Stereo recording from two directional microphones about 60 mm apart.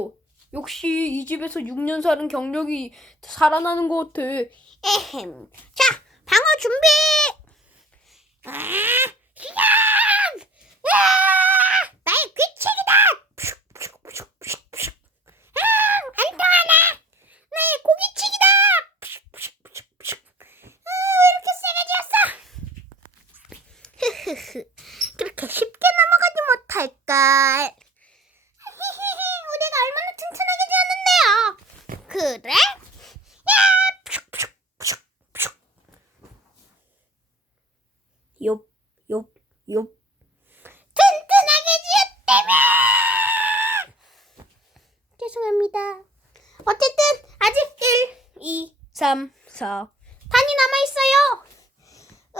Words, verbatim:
역시 이 집에서 육 년 사는 경력이 살아나는 것 같아. 에헴. 자, 방어 준비. 아, 시작! 야! 나의 귀책이다. 아, 안 통하나? 나의 고기치기다. 아, 왜 이렇게 세게 지었어? 흐흐흐. 그렇게 쉽게 넘어가지 못할걸. 우리가 얼마나 튼튼하게 지었는데요. 그래? 야! 욥, 욥, 욥. 튼튼하게 지었다며! 죄송합니다. 어쨌든 아직 일, 이, 삼, 사 판이 남아있어요. 어,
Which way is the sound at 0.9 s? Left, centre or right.
Centre.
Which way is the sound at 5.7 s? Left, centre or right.
Centre.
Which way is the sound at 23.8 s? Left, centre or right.
Centre.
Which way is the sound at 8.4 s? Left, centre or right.
Right.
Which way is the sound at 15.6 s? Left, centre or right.
Right.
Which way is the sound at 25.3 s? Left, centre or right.
Right.